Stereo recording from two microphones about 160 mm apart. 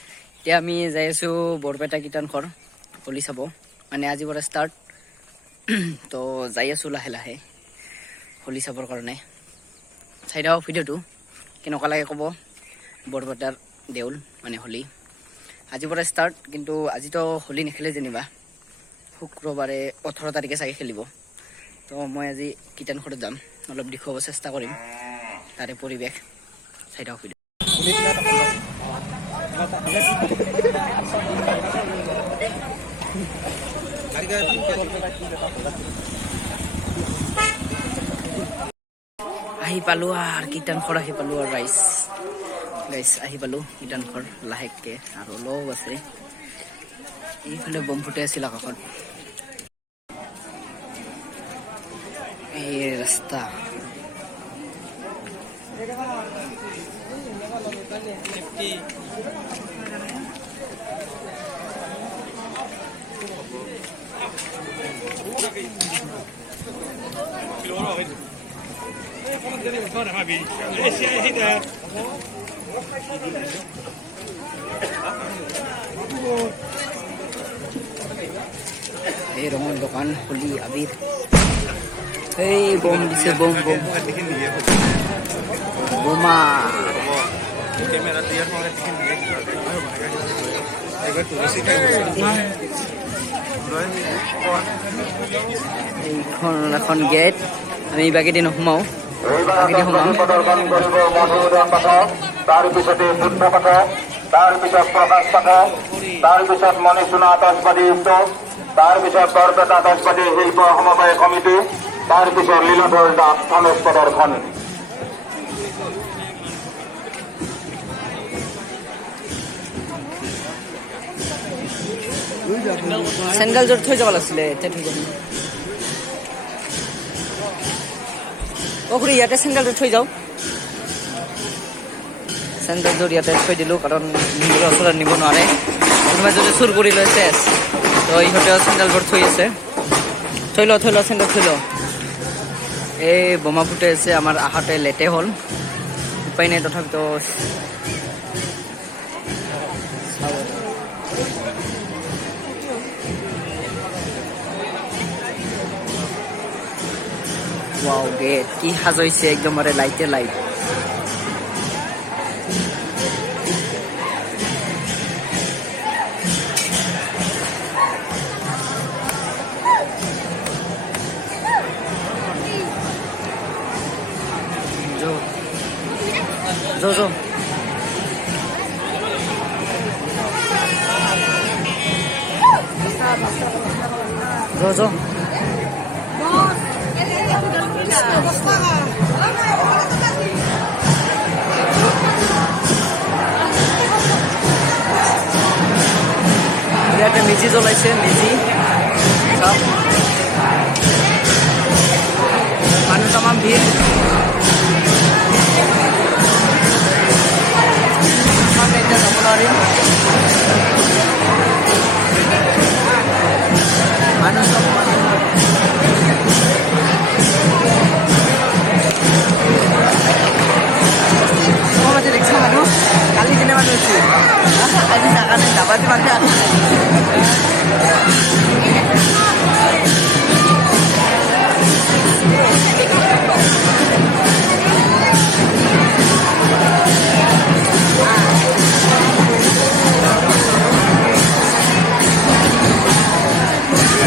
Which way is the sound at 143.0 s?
10° right (ahead or behind).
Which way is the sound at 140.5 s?
5° left (ahead or behind).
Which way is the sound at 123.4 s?
20° right (ahead or behind).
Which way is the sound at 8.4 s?
Centre (ahead or behind).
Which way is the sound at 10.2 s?
5° right (ahead or behind).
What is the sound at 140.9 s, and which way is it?
Speech, 15° left (ahead or behind).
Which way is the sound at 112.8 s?
20° right (ahead or behind).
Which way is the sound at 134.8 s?
20° right (ahead or behind).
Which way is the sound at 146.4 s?
10° right (ahead or behind).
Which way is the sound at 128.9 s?
10° right (ahead or behind).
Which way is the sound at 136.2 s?
Centre (ahead or behind).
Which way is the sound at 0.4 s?
5° right (ahead or behind).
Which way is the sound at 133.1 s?
5° right (ahead or behind).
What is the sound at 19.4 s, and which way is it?
Speech, 5° right (ahead or behind).